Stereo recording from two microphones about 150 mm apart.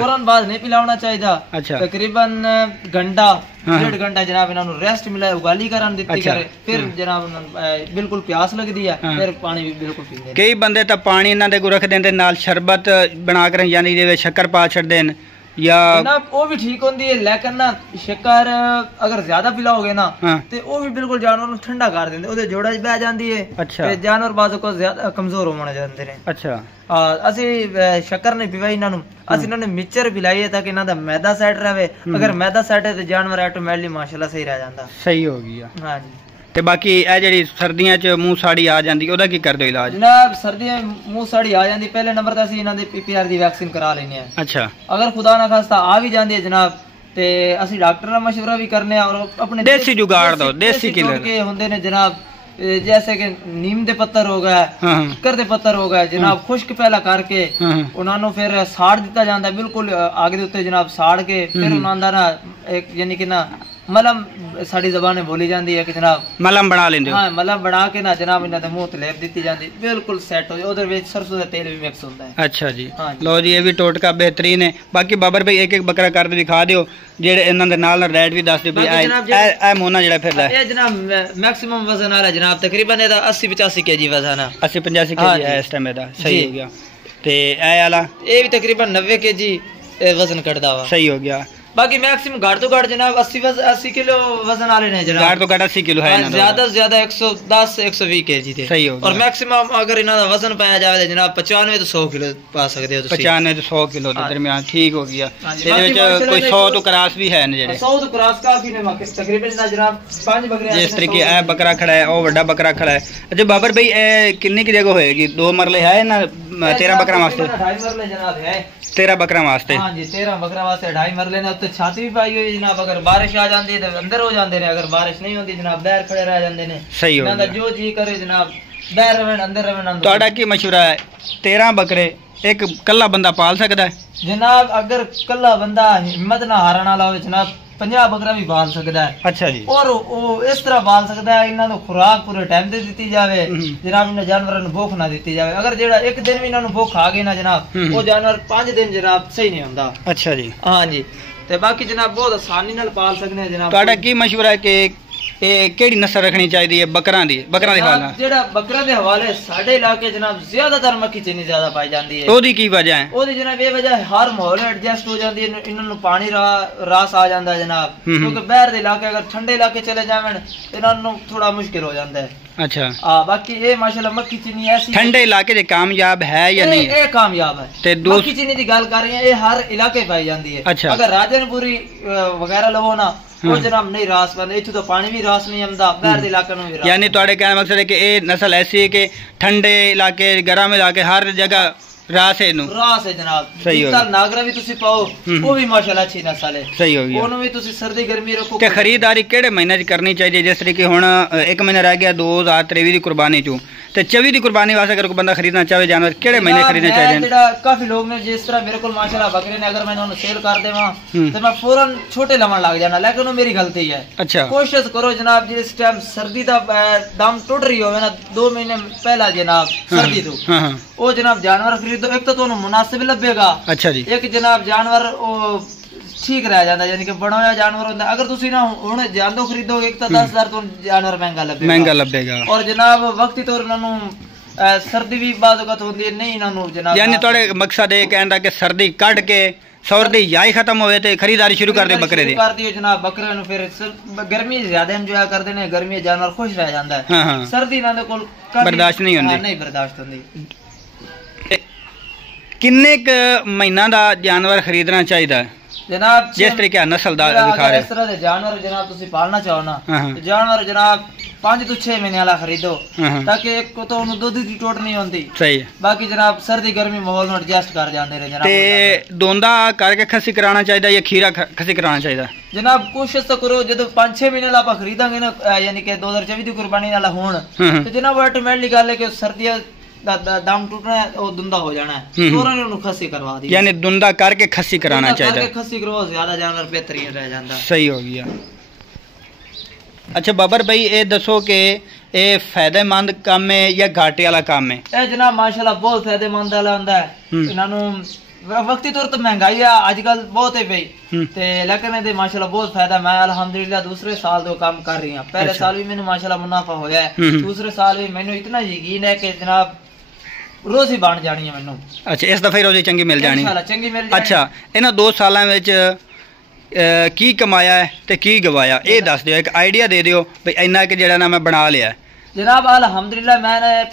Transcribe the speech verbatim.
फौरन बाद नहीं पिलाना चाहिए। अच्छा। तकरीबन घंटा डेढ़ घंटा जनाब इन्होंने रेस्ट मिला, उगाली करन दी करे, फिर जनाब बिल्कुल प्यास लग दी है, फिर पानी भी बिल्कुल पी दे। कई बंदे तो पानी इन्हां दे को रख देंदे, नाल शरबत बना कर यानी दे शक्कर पा छड्डदे न, या जनाब वो भी ठीक होंदी है, लेकिन ना शक्कर अगर ज्यादा पिलाओगे ना तो वो भी बिल्कुल जानवर को ठंडा कर देंदे, ओदे जोड़ा च बह जांदी है। अच्छा। ते जानवर बाज़ को ज्यादा कमजोर होने जाते हैं। अच्छा। असी शक्कर नहीं पिवाई इन्होंने, असी इन्होंने मिक्सचर पिलाई है ताकि इन्हों दा मैदा सेट रहे। अगर मैदा सेट है तो जानवर ऑटोमेटिकली माशाल्लाह सही रह जाता। सही हो गया। हाँ जी। ते बाकी ए जेडी सर्दियां च मुंह साड़ी आ जांदी, ओदा की कर दो इलाज? जनाब सर्दियां मुंह साड़ी आ जांदी, पहले नंबर ते असी इन्हां दे पीपीआर दी वैक्सीन करा लेने हैं। अच्छा। अगर खुदा ना खास्ता आ भी जांदी है जनाब ते असी डॉक्टर नाल मशवरा भी करने और अपने देसी जुगाड़ दो, देसी किलर के हुंदे ने जनाब, जैसे कि नीम दे पत्तर हो गया, किकर दे पत्तर हो गए जनाब, खुश्क पहला करके उन्होंने फिर साड़ दिता जाता है, बिल्कुल आगे दे उत्ते जनाब साड़ के फिर उन्होंने ना एक यानी कि ना मलम साड़ी जबान में बोली जाती है कि जनाब मलम बना लेंदे। हाँ, मलम बना के ना जनाब इन्हां दे मुंह ते लेप दी जाती, बिल्कुल सेट हो जाए, उधर विच सरसों दा तेल भी मिक्स होता है। अच्छा जी। हाँ जी। लो जी, ये भी टोटका बेहतरीन है। बाकी बाबर भाई एक एक बकरा कर दे दिखा दियो, जेड़े इन्हां दे नाल नाल रेट भी दस दियो। ए मोना जेड़ा फिरदा है, ए जनाब मैक्सिमम वजन वाला जनाब तकरीबन एदा अस्सी पचासी केजी वजन है। अस्सी पचासी केजी है इस टाइम एदा। सही हो गया। ते ए वाला ए भी तकरीबन नब्बे केजी वजन कटदा वा। सही हो गया। बाकी मैक्सिमम घाट तो घाट जनाब अस्सी अस्सी किलो वजन वाले ने जनाब, घाट तो घाट अस्सी किलो है, ज्यादा से ज्यादा एक सौ दस एक सौ बीस केजी थे। सही हो गया। और मैक्सिमम अगर इन्हां दा वजन पाया जावे जनाब पचानवे तो सौ किलो पा सकते हो, पचानवे तो सौ किलो के दरमियान। ठीक हो गया। ਇਹਦੇ ਵਿੱਚ कोई सौ तो क्रॉस भी है ने, जेडे सौ तो क्रॉस काफी ने तकरीबन जनाब पांच बकरे जिस तरीके ए बकरा खड़ा है, ओ बड़ा बकरा खड़ा है। अच्छा बाबर भाई ए कितनी की जगह होएगी? दो मरले है ना तेरह बकरा वास्ते? ढाई मरले जनाब है, तेरह बकरा वास्ते। हाँ जी, तेरह बकरा वास्ते ढाई मरले ने। तो छाती भी पाई हुई जनाब, अगर बारिश आ जाती है तो अंदर हो जाते हैं, अगर बारिश नहीं होती जनाब बाहर खड़े रह जाते हैं। सही हो गया। जो जी करे जनाब बाहर रवन अंदर रवन। ਤੁਹਾਡਾ ਕੀ ਮਸ਼ਵਰਾ है? तेरह बकरे एक कल्ला बंदा पाल सकता है जनाब? अगर कल्ला बंदा हिम्मत ना हारन वाला हो जनाब पंजाह बकरा भी पाल सकता है। अच्छा जी। और वो इस तरह पाल सकता है, इन्होंने खुराक पूरे टाइम से दी जाए जनाब, इन्हें जानवर भूख ना दी जाए। अगर जेड़ा एक दिन भी इन्होंने भूख आ गई ना जनाब, वो जानवर पांच दिन जनाब सही नहीं होता। अच्छा जी। हाँ जी। ते बाकी जनाब बहुत आसानी नाल पाल सकते हैं जनाब। ਤੁਹਾਡਾ ਕੀ मशवरा है कि केड़ी नस्ल रखनी चाहिए बकरा दी? बकरा दे हवाले जेड़ा बकरा दे हवाले साडे इलाके जनाब ज्यादातर मक्खी चीनी ज्यादा पाई जाती है। ओदी की वजह है? ओदी जनाब ये वजह है हर माहौल एडजस्ट हो जाती है, इन्होंने पानी रा, रास आ जाता है जनाब, क्योंकि बाहर दे इलाके अगर ठंडे इलाके चले जावन इन्होंने थोड़ा मुश्किल हो जाता है। अच्छा आ, बाकी ये माशाल्लाह मक्की चीनी ऐसी ठंडे इलाके दे कामयाब है या नहीं? ये कामयाब है। ते मक्की चीनी दी गल कर रहे हैं, ये हर इलाके पाई जाती है। अच्छा। अगर राजनपुरी वगैरह लवो ना वो जनाब नहीं रास बंद, इत्थों तो पानी भी रास नहीं आंदा, बाहर दे इलाके में भी रास। यानी तुहाडे कहने मकसद है कि ये नस्ल ऐसी है कि ठंडे इलाके गर्म इलाके हर जगह रास है नु रास है जनाब। सही हो गया। नागरा भी तुसी पाओ वो भी माशाल्लाह अच्छी नस्ल है। सही हो गया। ओनु भी तुसी सर्दी गर्मी रखो। के खरीदारी केड़े महीने च करनी चाहिए? जिस तरीके हुण एक महीना रह गया दो हज़ार तेईस दी कुर्बानी चो ते चौबीस दी कुर्बानी वास्ते अगर कोई बंदा खरीदना चाहे जानवर केड़े महीने खरीदना चाहिए? जेड़ा काफी लोग ने जिस तरह मेरे को माशाल्लाह बकरे ने अगर मैंने उन्हें सेल कर देवा तो मैं फौरन छोटे लमन लग जाना, लेकिन वो मेरी गलती है। अच्छा। कोशिश करो जनाब जिस टाइम सर्दी दा दम टुट रही होवे ना दो महीने पहला जनाब सर्दी तो वो जनाब जानवर खरीदो, एक तो तुहानू मुनासिब लभेगा। अच्छा जी। एक जनाब जानवर ओ ठीक रह जाता, यानी कि बड़ा जानवर होता। अगर तुसी ना हुण जांदो खरीदोगे एक तो दस हजार तो जानवर महंगा लभेगा महंगा लभेगा और जनाब वक्ती तौर उन्होंने सर्दी भी बाद होती है नहीं इन्होंने जनाब। यानी थोड़े मकसद है कहना कि सर्दी कट के सर्दी याई खत्म होवे ते खरीदारी शुरू कर दे बकरे दी कर दियो जनाब। बकरे नु फिर गर्मी ज्यादा एंजॉय कर देने, गर्मी जानवर खुश रह जाता है। हाँ हाँ। सर्दी ना दे कोल बर्दाश्त नहीं होंदी। नहीं बर्दाश्त होंदी। किन्ने क महीना दा जानवर खरीदना चाहिए जनाब? जिस तरीके नस्ल दा दिखा रहे इस तरह दे जानवर जनाब तुसी पालना चाहो ना तो जानवर जनाब पांच तो छह महीने वाला खरीदो ताकि एक को तो उन्हें दूध की टोट नहीं होती। सही है। बाकी जनाब सर्दी गर्मी माहौल में एडजस्ट कर जाते रहे जनाब। ते दोंदा करके खसी कराना चाहिए या खीरा खसी कराना चाहिए जनाब? कोशिश तो करो जो पांच छह महीने आप खरीदेंगे ना यानी कि दो हजार चौबीस की कुर्बानी वाला होन तो जनाब ऑटोमेटिकली गल है कि सर्दियां दाम टूटना है वो दुंदा हो जाना है तो खसी करवा दी। यानी दुंदा करके खसी कराना चाहिए। खसी करो ज्यादा जानवर बेहतरीन रह जाता। सही हो गया। अच्छा बाबर भाई ये दसो कि ये फायदेमंद काम है या घाटे वाला काम है? ए जनाब माशाल्लाह बहुत फायदेमंद वाला होंदा है। इन्हां वक्ती तौर तो महंगाई है आजकल बहुत है भाई ते लेकिन ये माशाल्लाह बहुत फायदा। मैं अल्हम्दुलिल्लाह दूसरे साल तो काम कर रही हूं। पहले साल भी मैंने माशाल्लाह मुनाफा होया है, दूसरे साल भी मैंने इतना यकीन है कि जनाब रोज ही बन जानी है मैनू। अच्छा इस दफे रोज चंगी मिल जानी चंगी मिल जानी। अच्छा इन्हां दो सालां विच की कमाया है ते की गवाया ये दस दियो, एक आइडिया दे दियो भाई इन्ना कि जेड़ा ना मैं बना लिया जनाब। अल्हम्दुलिल्लाह मैंने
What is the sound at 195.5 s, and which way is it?
A man's voice, 35° left (ahead or behind).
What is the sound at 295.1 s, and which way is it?
A man's voice, 40° left (ahead or behind).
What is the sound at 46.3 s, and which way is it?
A man's voice, 35° left (ahead or behind).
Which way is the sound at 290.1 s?
Centre (ahead or behind).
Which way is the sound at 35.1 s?
10° right (ahead or behind).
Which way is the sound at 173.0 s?
20° left (ahead or behind).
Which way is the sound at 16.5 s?
35° left (ahead or behind).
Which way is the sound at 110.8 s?
5° left (ahead or behind).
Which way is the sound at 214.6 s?
30° left (ahead or behind).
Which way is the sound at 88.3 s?
70° left (ahead or behind).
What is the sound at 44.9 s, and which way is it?
A man's voice, 30° left (ahead or behind).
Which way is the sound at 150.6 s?
25° right (ahead or behind).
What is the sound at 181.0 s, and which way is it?
A man's voice, 35° left (ahead or behind).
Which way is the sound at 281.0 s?
45° left (ahead or behind).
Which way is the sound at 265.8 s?
30° left (ahead or behind).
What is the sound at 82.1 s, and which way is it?
Speech, 90° left.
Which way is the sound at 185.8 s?
20° left (ahead or behind).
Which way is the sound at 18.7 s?
5° left (ahead or behind).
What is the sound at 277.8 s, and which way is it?
A man's voice, 40° left (ahead or behind).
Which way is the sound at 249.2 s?
90° left.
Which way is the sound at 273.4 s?
45° left (ahead or behind).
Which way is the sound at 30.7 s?
15° left (ahead or behind).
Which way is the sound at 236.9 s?
5° left (ahead or behind).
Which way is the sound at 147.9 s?
45° right (ahead or behind).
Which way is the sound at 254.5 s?
5° left (ahead or behind).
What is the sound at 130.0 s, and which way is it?
Speech, centre (ahead or behind).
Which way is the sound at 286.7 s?
85° left.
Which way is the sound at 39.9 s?
30° left (ahead or behind).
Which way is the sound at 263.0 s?
15° left (ahead or behind).